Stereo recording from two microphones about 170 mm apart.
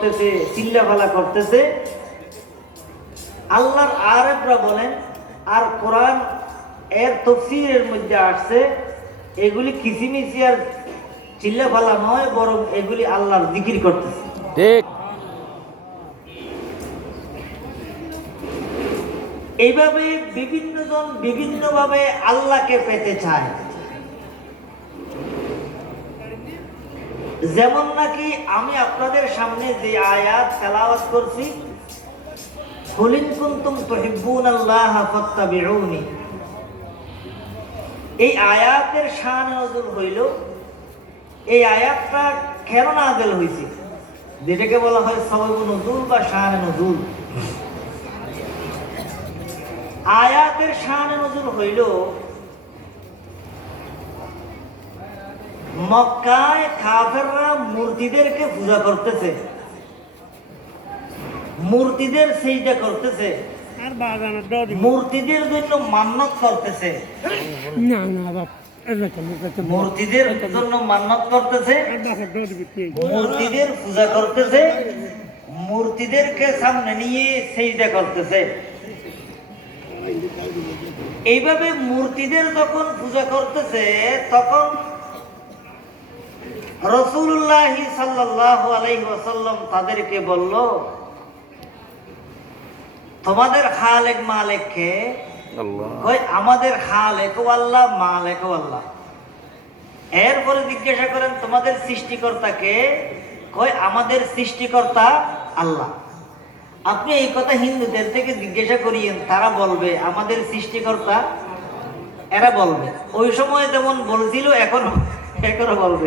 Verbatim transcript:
চিল্লাফালা করতেছে। আল্লাহর আরেফরা বলেন, আর কোরআন এর তাফসীরের মধ্যে আসছে এগুলি কিসিমিসি আর চিল্লাফালা নয়, বরং এগুলি আল্লাহর জিকির করতেছে। ঠিক এইভাবে বিভিন্ন জন বিভিন্ন ভাবে আল্লাহকে পেতে চায়। যেমন নাকি আমি আপনাদের সামনে যে আয়াত তেলাওয়াত করছি, কুল ইন কুনতুম তুহিব্বুনাল্লাহ ফাত্তাবিউনি, এই আয়াতের শান নজুল হইল, এই আয়াতটা কেন নাযিল হয়েছে, যেটাকে বলা হয় সবাবুন নুজুল বা শান নজুল। আয়াতের শান নজুল হইল মক্কায় কাফেররা মূর্তিদেরকে পূজা করতেছে, মূর্তিদের সিজদা করতেছে, মূর্তিদের জন্য মান্নত করতেছে, মূর্তিদের জন্য মান্নত করতেছে, মূর্তিদের পূজা করতেছে, মূর্তিদেরকে সামনে নিয়ে সিজদা করতেছে। এইভাবে মূর্তিদের যখন পূজা করতেছে তখন রাসূলুল্লাহ সাল্লাল্লাহু আলাইহি ওয়াসাল্লাম তাদেরকে বলল, তোমাদের খালেক মালিক কে? আল্লাহ। আমাদের খালেক আল্লাহ, মালিক আল্লাহ। এরপরে জিজ্ঞাসা করেন তোমাদের সৃষ্টিকর্তা কে? কয় আমাদের সৃষ্টিকর্তা আল্লাহ। আপনি এই কথা হিন্দুদের থেকে জিজ্ঞাসা করিয়েন, তারা বলবে আমাদের সৃষ্টিকর্তা, এরা বলবে। ওই সময় যেমন বলছিল এখন এখনো বলবে।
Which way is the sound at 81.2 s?
40° left (ahead or behind).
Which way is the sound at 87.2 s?
50° left (ahead or behind).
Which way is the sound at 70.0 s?
80° left.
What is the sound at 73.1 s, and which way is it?
A man's voice, 35° left (ahead or behind).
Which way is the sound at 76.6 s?
45° left (ahead or behind).